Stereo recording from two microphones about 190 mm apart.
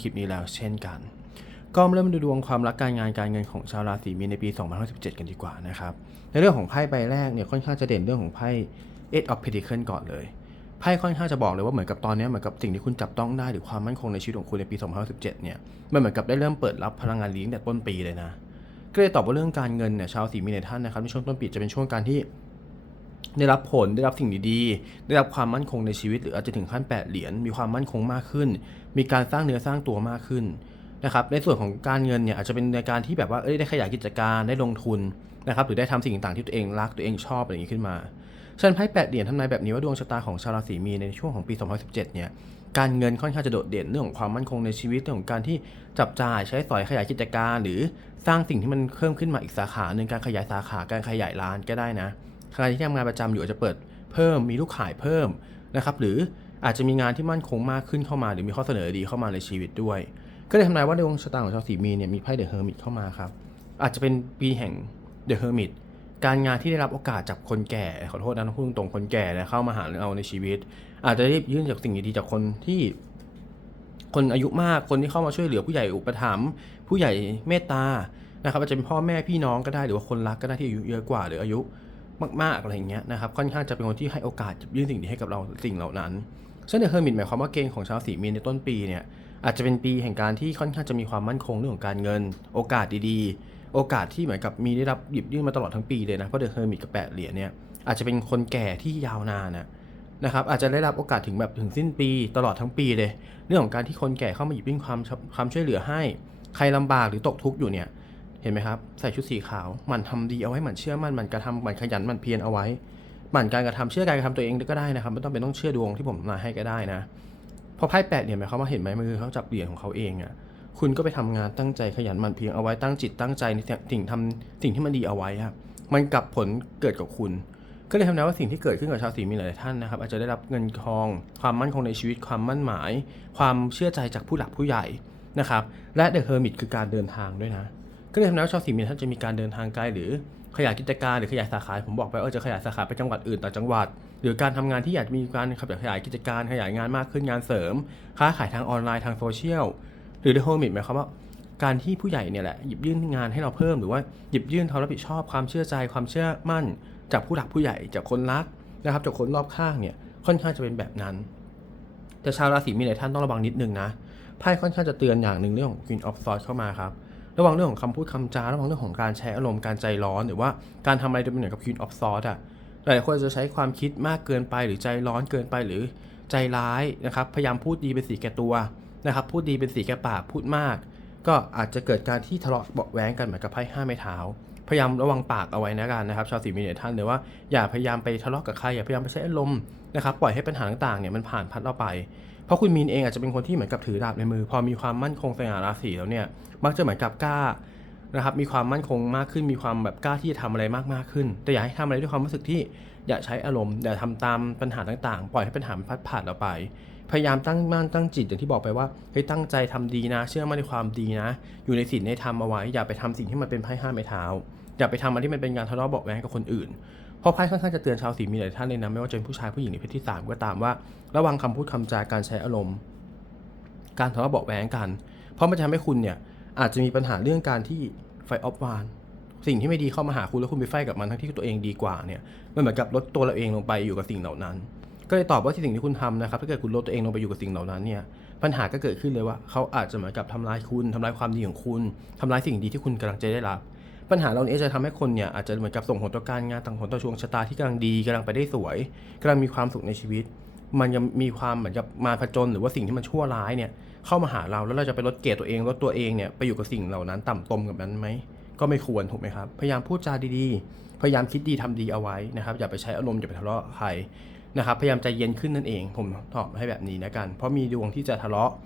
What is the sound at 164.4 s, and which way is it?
A man's voice, 15° left (ahead or behind).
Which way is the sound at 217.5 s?
20° right (ahead or behind).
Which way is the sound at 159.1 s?
15° left (ahead or behind).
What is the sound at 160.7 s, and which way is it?
Speech, centre (ahead or behind).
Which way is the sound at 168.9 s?
5° right (ahead or behind).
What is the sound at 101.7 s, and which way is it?
A man's voice, 10° left (ahead or behind).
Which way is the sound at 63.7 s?
5° right (ahead or behind).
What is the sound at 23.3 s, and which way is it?
Speech, centre (ahead or behind).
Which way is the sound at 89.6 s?
5° right (ahead or behind).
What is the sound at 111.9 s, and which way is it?
Speech, centre (ahead or behind).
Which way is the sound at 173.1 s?
15° right (ahead or behind).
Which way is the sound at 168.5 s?
20° right (ahead or behind).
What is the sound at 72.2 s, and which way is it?
Speech, 15° left (ahead or behind).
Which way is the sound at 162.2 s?
Centre (ahead or behind).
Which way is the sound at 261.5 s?
Centre (ahead or behind).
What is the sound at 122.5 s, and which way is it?
Speech, centre (ahead or behind).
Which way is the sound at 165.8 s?
15° left (ahead or behind).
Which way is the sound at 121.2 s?
20° left (ahead or behind).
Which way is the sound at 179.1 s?
Centre (ahead or behind).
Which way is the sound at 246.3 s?
5° left (ahead or behind).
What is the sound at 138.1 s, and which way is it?
A woman's voice, 15° left (ahead or behind).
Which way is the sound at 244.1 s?
10° right (ahead or behind).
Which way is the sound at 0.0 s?
Centre (ahead or behind).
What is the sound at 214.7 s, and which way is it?
A man's voice, 5° right (ahead or behind).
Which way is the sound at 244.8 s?
5° left (ahead or behind).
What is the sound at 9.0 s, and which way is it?
Speech, 5° left (ahead or behind).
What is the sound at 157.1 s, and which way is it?
Speech, centre (ahead or behind).